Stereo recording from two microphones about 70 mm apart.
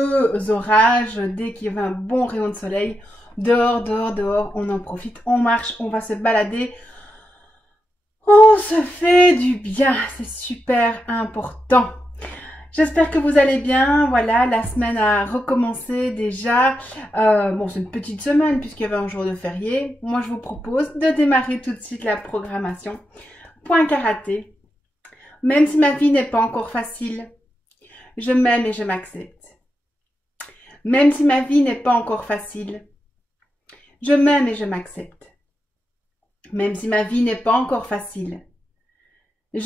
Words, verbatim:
orages, dès qu'il y avait un bon rayon de soleil, dehors, dehors, dehors, on en profite, on marche, on va se balader. On se fait du bien, c'est super important. J'espère que vous allez bien. Voilà, la semaine a recommencé déjà. Euh, bon, c'est une petite semaine puisqu'il y avait un jour de férié. Moi, je vous propose de démarrer tout de suite la programmation. Point karaté. Même si ma vie n'est pas encore facile, je m'aime et je m'accepte. Même si ma vie n'est pas encore facile, je m'aime et je m'accepte. Même si ma vie n'est pas encore facile,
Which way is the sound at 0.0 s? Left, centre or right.
Left.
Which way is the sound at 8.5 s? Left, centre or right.
Left.